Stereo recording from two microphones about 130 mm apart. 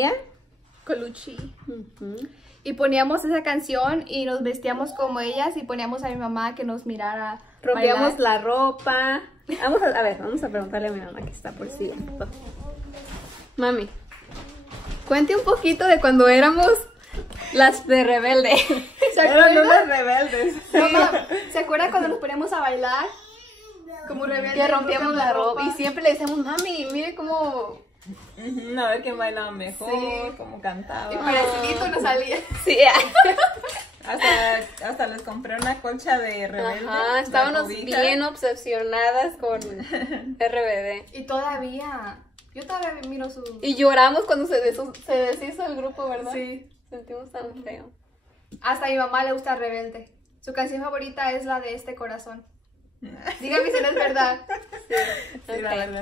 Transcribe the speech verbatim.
Colucci. Uh-huh. Y poníamos esa canción y nos vestíamos como ellas y poníamos a mi mamá que nos mirara. Rompíamos la ropa. Vamos a, a ver, vamos a preguntarle a mi mamá que está por sí. Mami, cuente un poquito de cuando éramos las de rebelde. ¿Se acuerdan? Eran unas rebeldes. Mamá, ¿se acuerdan cuando nos poníamos a bailar? Como rebeldes. Que rompíamos la ropa. Y siempre le decíamos, mami, mire cómo... A ver quién bailaba mejor, sí. Cómo cantaba. Y parecidito nos salía. Sí. hasta, hasta les compré una colcha de rebelde. Ajá, estábamos bien obsesionadas con R B D. Y todavía, yo todavía miro su... Y lloramos cuando se, deshizo, se deshizo el grupo, ¿verdad? Sí. Sentimos tan feo. Hasta a mi mamá le gusta Rebelde. Su canción favorita es la de Este Corazón. Dígame si no es verdad. Sí, okay. Sí, la verdad.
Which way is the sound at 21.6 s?
10° left (ahead or behind).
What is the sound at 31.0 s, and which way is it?
A man's voice, 5° left (ahead or behind).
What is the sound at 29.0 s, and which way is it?
A woman's voice, 25° left (ahead or behind).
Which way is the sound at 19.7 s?
25° left (ahead or behind).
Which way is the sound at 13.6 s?
Centre (ahead or behind).